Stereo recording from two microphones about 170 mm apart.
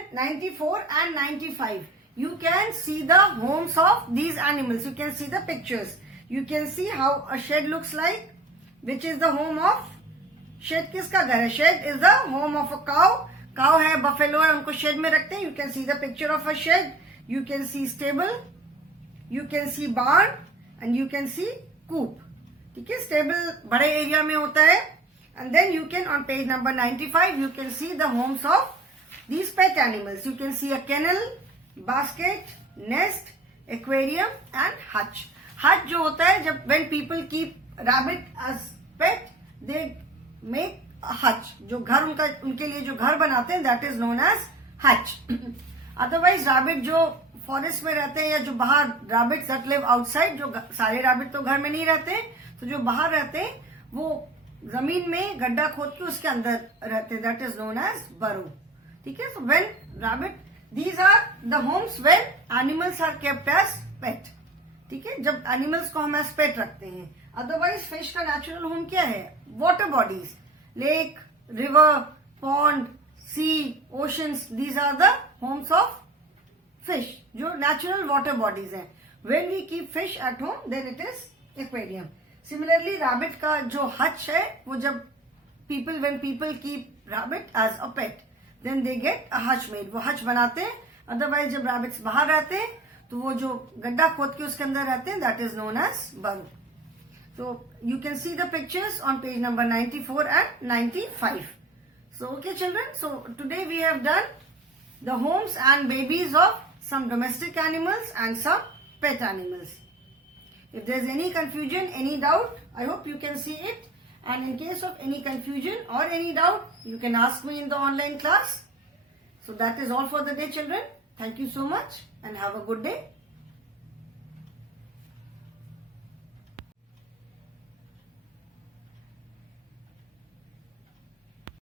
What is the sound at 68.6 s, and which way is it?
A woman's voice, 15° right (ahead or behind).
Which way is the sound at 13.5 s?
10° right (ahead or behind).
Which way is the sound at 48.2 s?
20° right (ahead or behind).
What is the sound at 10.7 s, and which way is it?
A woman's voice, 5° right (ahead or behind).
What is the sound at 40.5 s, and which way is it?
A woman's voice, 20° right (ahead or behind).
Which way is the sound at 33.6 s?
10° right (ahead or behind).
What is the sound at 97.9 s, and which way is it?
Speech, 15° right (ahead or behind).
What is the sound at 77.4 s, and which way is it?
A woman's voice, 20° right (ahead or behind).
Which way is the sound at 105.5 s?
25° right (ahead or behind).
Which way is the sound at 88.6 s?
15° right (ahead or behind).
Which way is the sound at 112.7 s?
30° right (ahead or behind).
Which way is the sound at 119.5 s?
25° right (ahead or behind).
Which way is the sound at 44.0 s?
15° right (ahead or behind).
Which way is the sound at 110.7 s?
15° right (ahead or behind).